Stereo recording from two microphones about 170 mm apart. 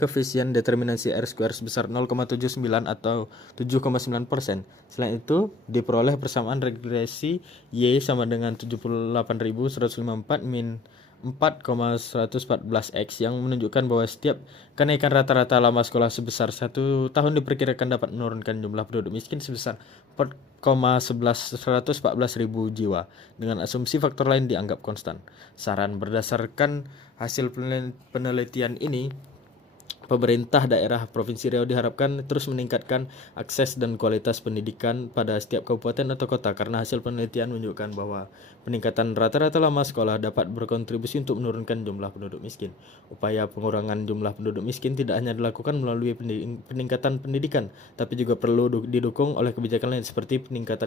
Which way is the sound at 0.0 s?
20° left (ahead or behind).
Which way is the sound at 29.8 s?
40° left (ahead or behind).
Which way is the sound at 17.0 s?
30° left (ahead or behind).